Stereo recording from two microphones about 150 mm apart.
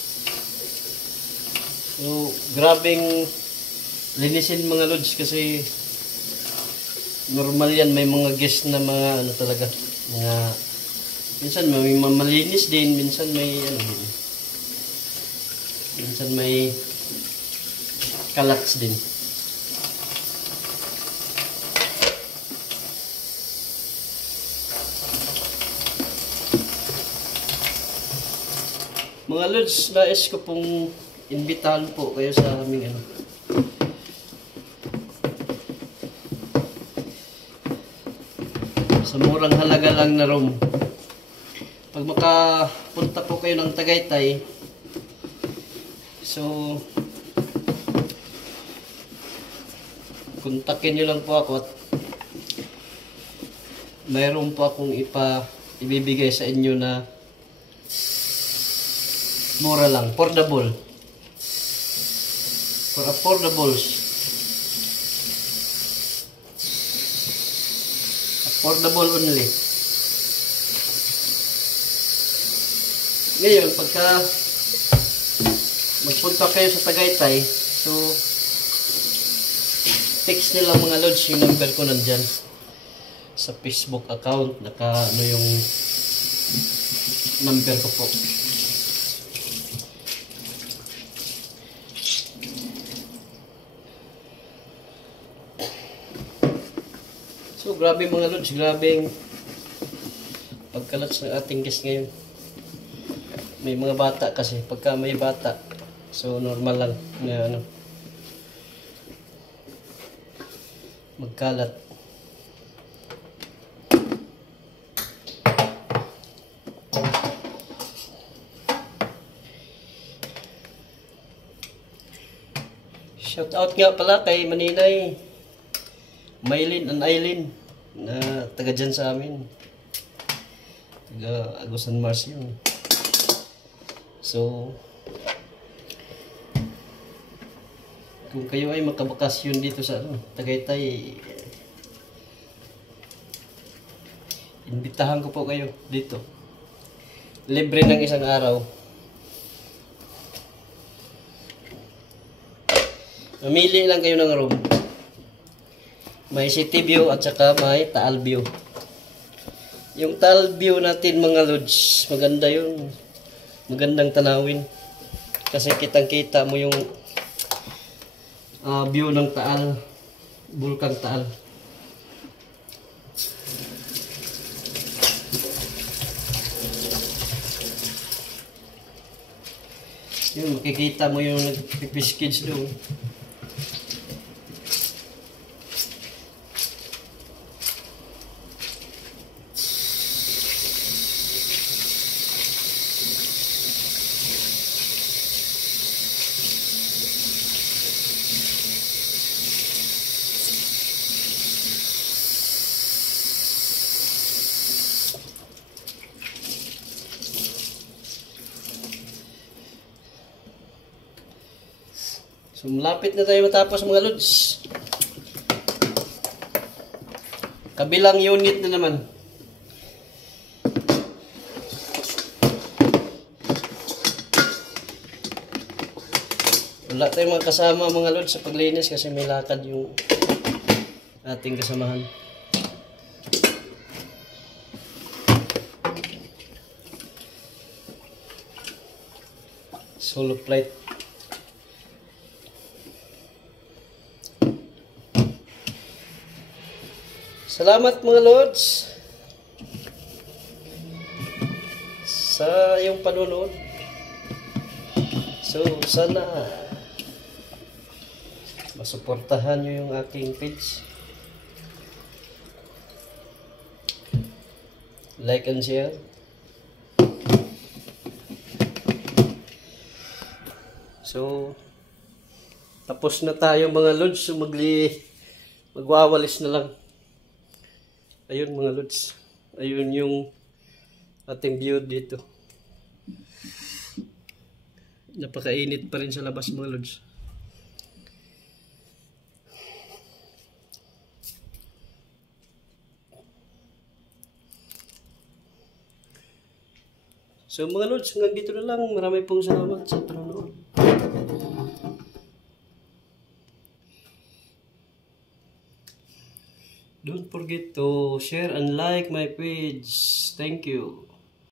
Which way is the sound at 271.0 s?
20° right (ahead or behind).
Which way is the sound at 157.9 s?
35° right (ahead or behind).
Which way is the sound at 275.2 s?
15° right (ahead or behind).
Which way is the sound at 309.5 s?
15° right (ahead or behind).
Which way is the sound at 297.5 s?
Centre (ahead or behind).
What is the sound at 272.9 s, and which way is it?
Speech, 15° right (ahead or behind).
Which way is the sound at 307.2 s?
Centre (ahead or behind).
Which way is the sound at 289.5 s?
25° right (ahead or behind).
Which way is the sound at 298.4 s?
5° right (ahead or behind).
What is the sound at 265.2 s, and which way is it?
Speech, 20° right (ahead or behind).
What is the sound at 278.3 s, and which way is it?
Speech, 15° right (ahead or behind).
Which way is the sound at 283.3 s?
20° right (ahead or behind).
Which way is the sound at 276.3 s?
35° right (ahead or behind).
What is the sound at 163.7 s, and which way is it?
Speech, 35° right (ahead or behind).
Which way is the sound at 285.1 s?
15° right (ahead or behind).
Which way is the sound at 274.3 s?
Centre (ahead or behind).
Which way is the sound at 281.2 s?
20° right (ahead or behind).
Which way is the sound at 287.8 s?
20° right (ahead or behind).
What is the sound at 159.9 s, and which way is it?
A man's voice, 30° right (ahead or behind).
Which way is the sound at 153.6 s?
35° right (ahead or behind).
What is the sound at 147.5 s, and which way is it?
A man's voice, 20° right (ahead or behind).